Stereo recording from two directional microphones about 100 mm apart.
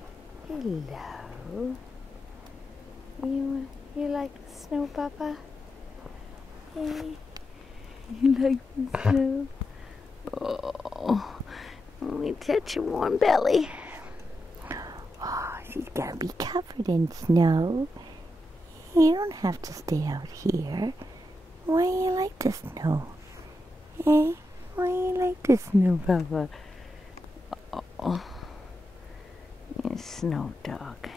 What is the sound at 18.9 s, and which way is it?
Speech, 35° right (ahead or behind).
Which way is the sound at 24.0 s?
25° right (ahead or behind).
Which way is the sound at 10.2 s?
5° right (ahead or behind).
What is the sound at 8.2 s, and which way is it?
Speech, 5° right (ahead or behind).